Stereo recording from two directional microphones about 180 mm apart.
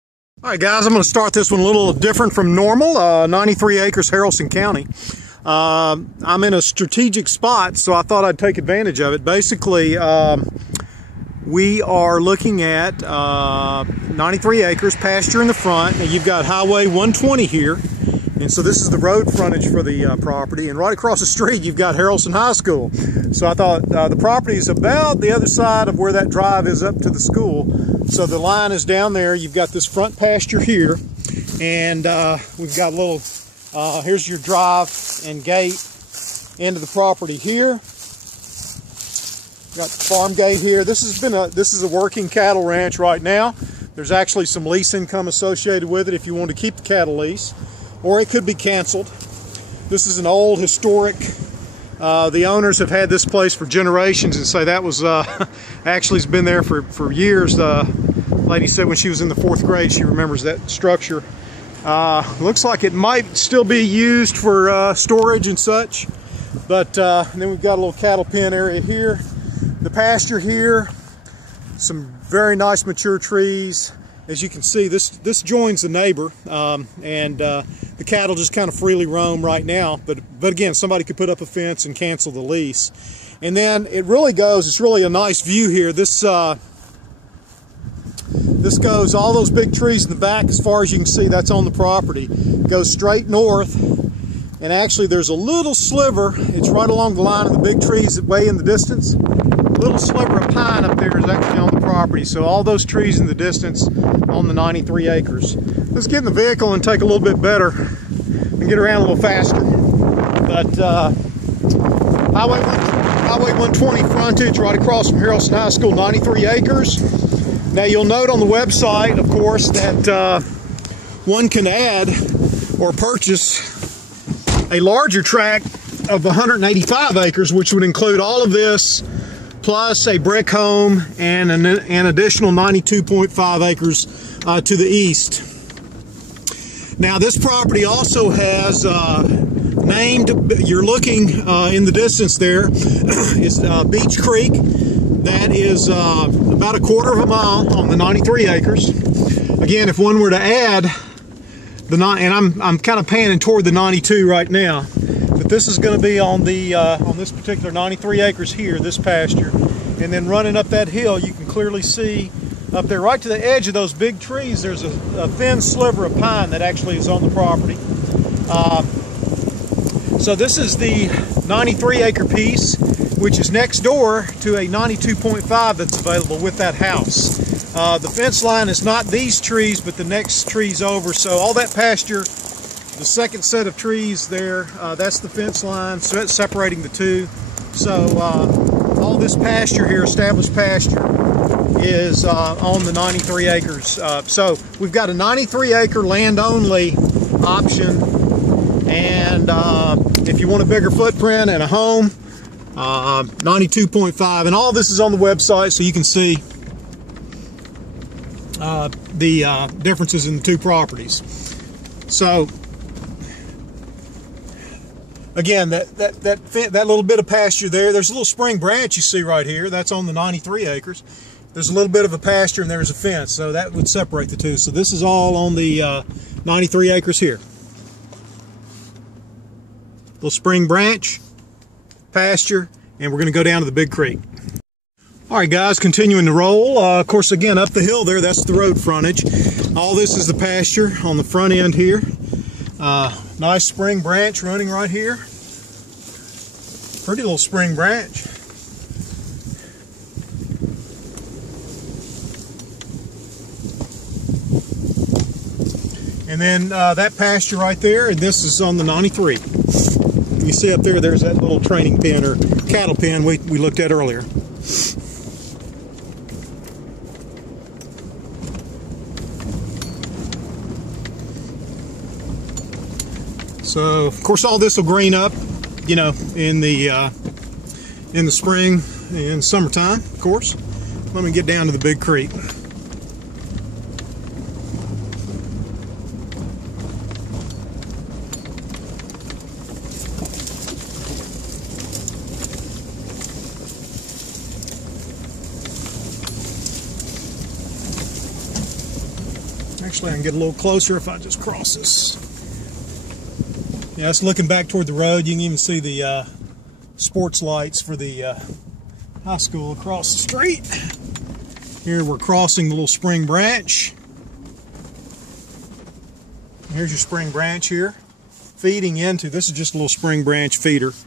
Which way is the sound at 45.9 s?
30° right (ahead or behind).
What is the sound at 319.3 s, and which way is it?
Speech, 70° right (ahead or behind).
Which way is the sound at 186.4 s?
5° left (ahead or behind).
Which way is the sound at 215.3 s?
35° right (ahead or behind).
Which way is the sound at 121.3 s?
45° right (ahead or behind).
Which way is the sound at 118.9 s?
10° left (ahead or behind).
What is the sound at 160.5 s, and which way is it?
Speech, 5° right (ahead or behind).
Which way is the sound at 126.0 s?
20° left (ahead or behind).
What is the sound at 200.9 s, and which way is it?
Speech, 25° left (ahead or behind).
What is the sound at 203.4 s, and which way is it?
Speech, 40° right (ahead or behind).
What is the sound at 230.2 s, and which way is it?
Speech, 15° right (ahead or behind).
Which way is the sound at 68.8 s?
30° right (ahead or behind).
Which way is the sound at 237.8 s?
80° right.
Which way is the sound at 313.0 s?
55° right (ahead or behind).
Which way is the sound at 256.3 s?
25° right (ahead or behind).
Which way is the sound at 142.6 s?
35° right (ahead or behind).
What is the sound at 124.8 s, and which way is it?
Speech, 10° right (ahead or behind).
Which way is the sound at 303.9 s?
45° right (ahead or behind).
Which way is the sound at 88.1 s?
30° right (ahead or behind).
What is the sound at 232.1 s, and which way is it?
Speech, 15° right (ahead or behind).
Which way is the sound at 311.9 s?
60° right (ahead or behind).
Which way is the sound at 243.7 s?
25° right (ahead or behind).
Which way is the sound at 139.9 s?
45° right (ahead or behind).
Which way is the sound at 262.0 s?
50° right (ahead or behind).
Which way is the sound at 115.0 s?
90° left.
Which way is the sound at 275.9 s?
45° right (ahead or behind).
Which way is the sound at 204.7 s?
25° right (ahead or behind).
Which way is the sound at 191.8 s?
20° left (ahead or behind).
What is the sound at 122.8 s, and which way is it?
Speech, 75° right (ahead or behind).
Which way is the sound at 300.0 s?
65° right (ahead or behind).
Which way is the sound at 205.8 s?
45° right (ahead or behind).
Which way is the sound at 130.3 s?
5° left (ahead or behind).